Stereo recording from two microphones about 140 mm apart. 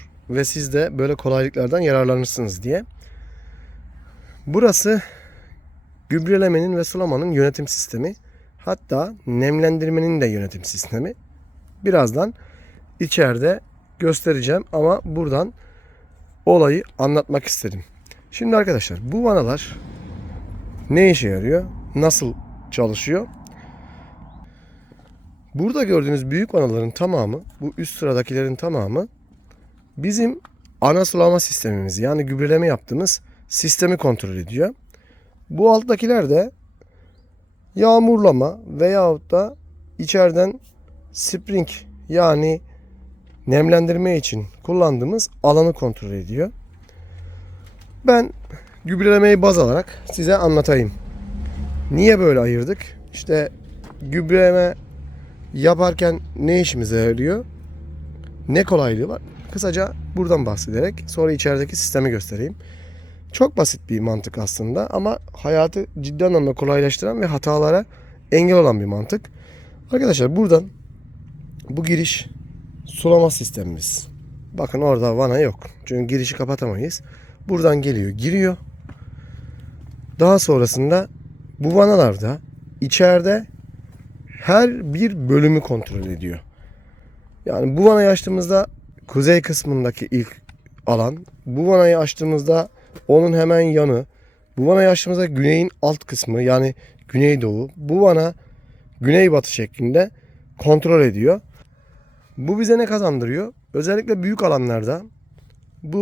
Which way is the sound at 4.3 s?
20° left (ahead or behind).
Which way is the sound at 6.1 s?
15° left (ahead or behind).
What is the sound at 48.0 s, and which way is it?
Speech, 20° left (ahead or behind).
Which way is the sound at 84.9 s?
20° left (ahead or behind).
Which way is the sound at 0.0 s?
15° left (ahead or behind).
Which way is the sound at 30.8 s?
5° left (ahead or behind).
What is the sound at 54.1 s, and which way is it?
Speech, 15° left (ahead or behind).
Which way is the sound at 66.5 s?
10° left (ahead or behind).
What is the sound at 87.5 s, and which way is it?
Speech, 15° left (ahead or behind).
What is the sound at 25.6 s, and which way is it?
Speech, 10° left (ahead or behind).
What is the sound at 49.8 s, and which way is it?
Speech, 35° left (ahead or behind).